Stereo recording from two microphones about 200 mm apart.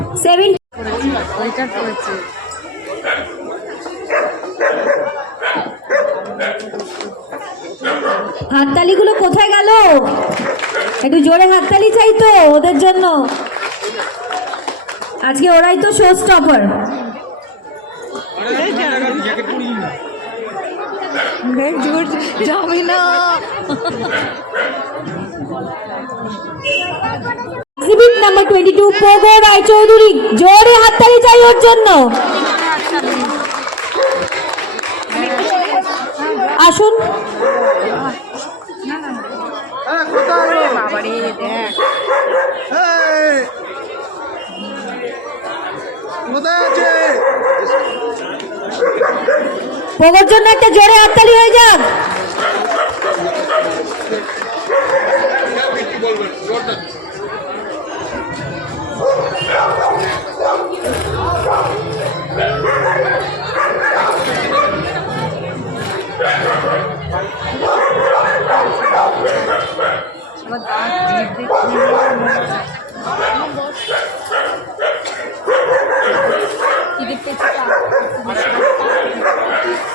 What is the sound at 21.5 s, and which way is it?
A man's voice, 25° left (ahead or behind).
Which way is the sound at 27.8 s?
20° left (ahead or behind).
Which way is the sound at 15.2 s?
50° left (ahead or behind).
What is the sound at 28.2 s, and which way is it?
A man's voice, 25° left (ahead or behind).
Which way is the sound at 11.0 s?
45° left (ahead or behind).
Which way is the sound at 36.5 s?
25° left (ahead or behind).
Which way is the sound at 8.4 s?
45° left (ahead or behind).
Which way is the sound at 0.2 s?
45° left (ahead or behind).